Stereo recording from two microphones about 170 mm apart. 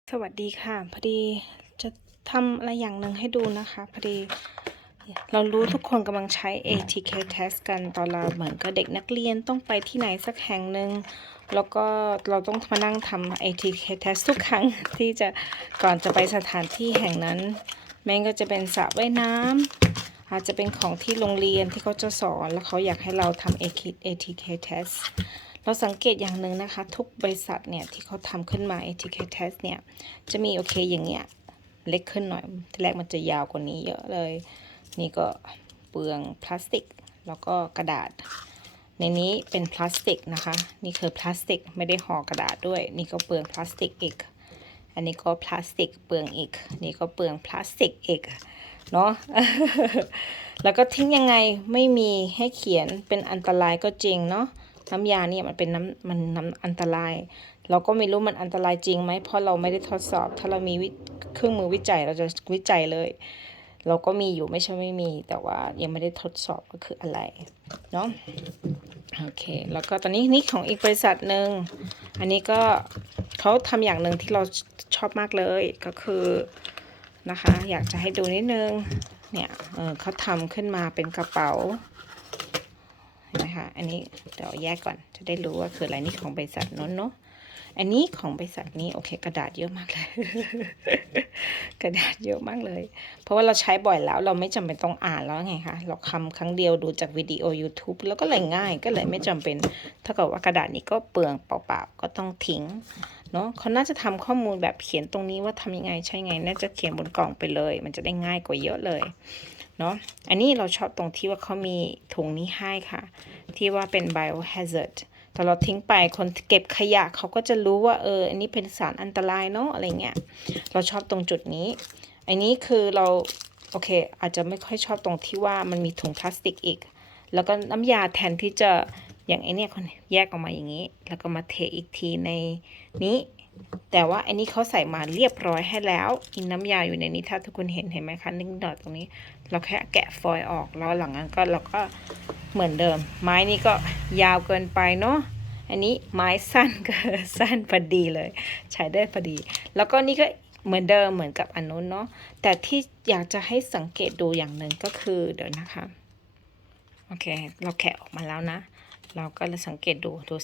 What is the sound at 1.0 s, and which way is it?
A woman's voice, 30° right (ahead or behind).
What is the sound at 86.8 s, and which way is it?
Speech, 20° right (ahead or behind).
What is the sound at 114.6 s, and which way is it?
A woman's voice, 20° right (ahead or behind).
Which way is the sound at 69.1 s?
25° right (ahead or behind).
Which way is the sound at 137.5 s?
5° right (ahead or behind).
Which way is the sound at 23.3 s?
25° right (ahead or behind).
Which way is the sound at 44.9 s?
25° right (ahead or behind).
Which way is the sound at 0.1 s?
10° right (ahead or behind).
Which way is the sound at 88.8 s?
25° right (ahead or behind).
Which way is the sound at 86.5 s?
5° right (ahead or behind).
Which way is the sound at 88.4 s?
10° right (ahead or behind).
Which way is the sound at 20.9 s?
15° right (ahead or behind).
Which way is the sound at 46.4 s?
25° right (ahead or behind).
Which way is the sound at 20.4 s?
30° right (ahead or behind).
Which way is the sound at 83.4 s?
20° right (ahead or behind).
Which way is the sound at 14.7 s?
10° right (ahead or behind).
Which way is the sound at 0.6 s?
20° right (ahead or behind).